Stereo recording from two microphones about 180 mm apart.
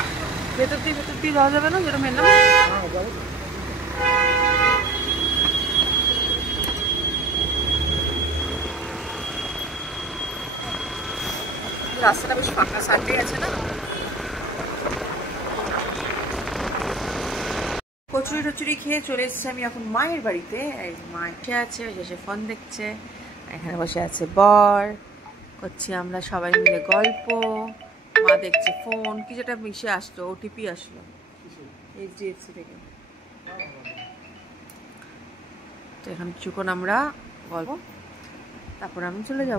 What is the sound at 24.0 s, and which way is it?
A woman's voice, 15° left (ahead or behind).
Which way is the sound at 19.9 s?
15° left (ahead or behind).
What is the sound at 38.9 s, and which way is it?
A woman's voice, 10° left (ahead or behind).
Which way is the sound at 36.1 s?
Centre (ahead or behind).